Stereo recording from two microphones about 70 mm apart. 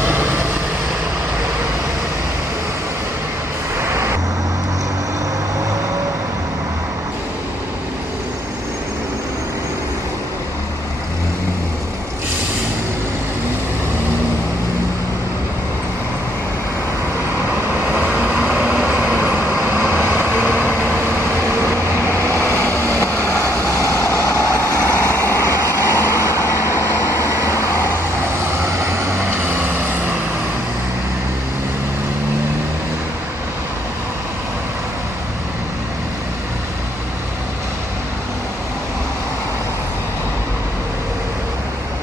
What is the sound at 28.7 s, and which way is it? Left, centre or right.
Vehicle, right.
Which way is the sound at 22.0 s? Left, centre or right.
Left.